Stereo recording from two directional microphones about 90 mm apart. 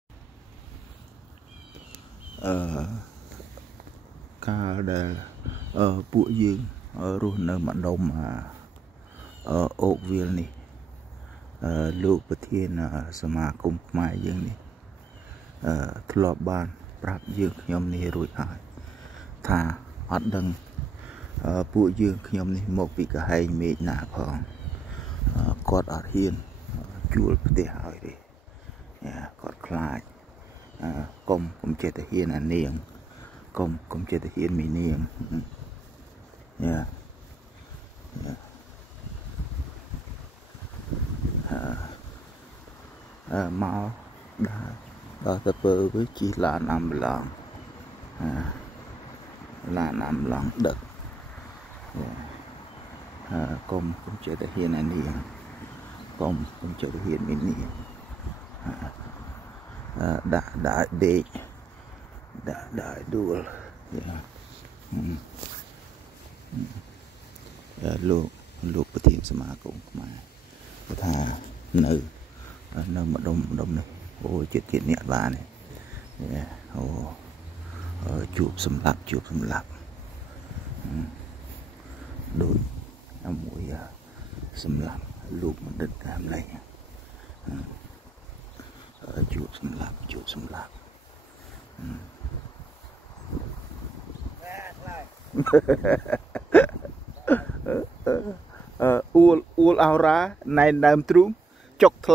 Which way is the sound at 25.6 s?
40° left (ahead or behind).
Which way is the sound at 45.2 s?
55° left (ahead or behind).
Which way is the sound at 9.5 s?
25° right (ahead or behind).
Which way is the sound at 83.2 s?
10° right (ahead or behind).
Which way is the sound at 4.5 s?
90° right.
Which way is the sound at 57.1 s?
35° right (ahead or behind).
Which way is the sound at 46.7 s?
10° right (ahead or behind).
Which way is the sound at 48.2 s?
15° left (ahead or behind).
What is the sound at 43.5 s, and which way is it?
Speech, 15° right (ahead or behind).